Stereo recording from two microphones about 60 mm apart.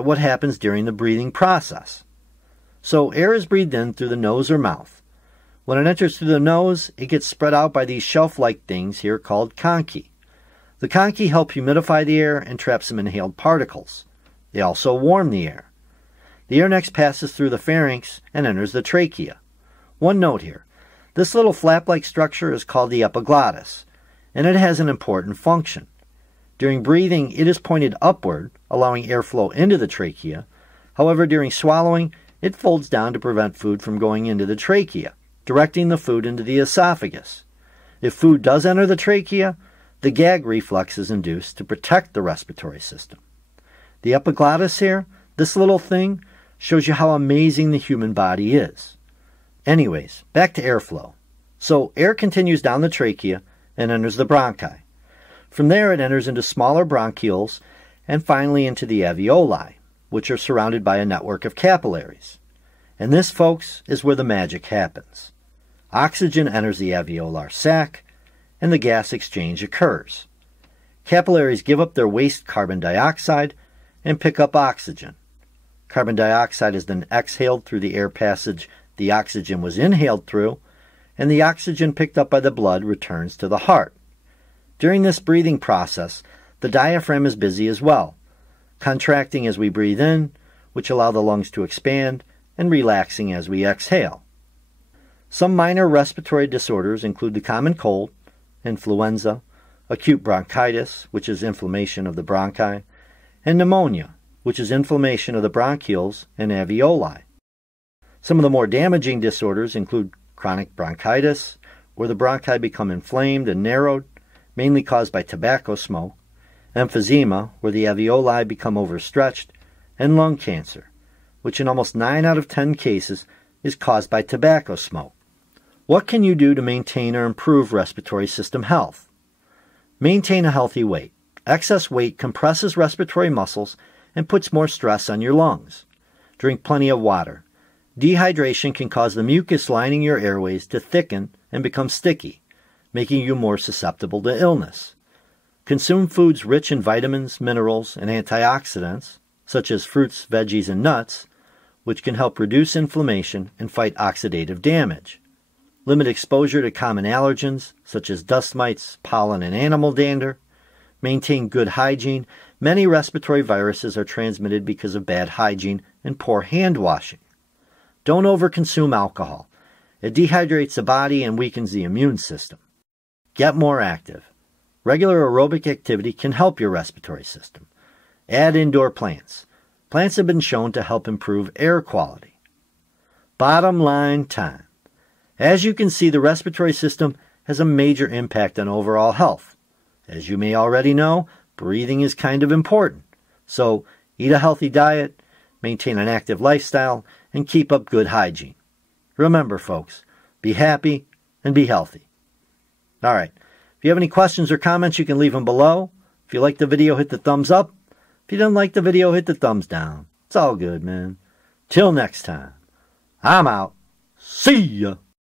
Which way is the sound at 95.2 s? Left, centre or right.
Right.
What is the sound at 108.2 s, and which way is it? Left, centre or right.
Speech, right.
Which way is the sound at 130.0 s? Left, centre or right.
Right.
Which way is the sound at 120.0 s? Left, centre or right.
Right.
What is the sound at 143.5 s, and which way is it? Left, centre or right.
Speech, right.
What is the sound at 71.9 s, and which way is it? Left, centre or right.
Speech, right.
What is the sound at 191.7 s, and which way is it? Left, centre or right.
Speech, right.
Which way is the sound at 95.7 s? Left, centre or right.
Right.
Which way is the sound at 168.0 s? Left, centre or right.
Right.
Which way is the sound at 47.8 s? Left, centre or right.
Right.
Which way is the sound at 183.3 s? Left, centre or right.
Right.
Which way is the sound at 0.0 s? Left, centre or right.
Right.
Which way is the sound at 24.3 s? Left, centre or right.
Right.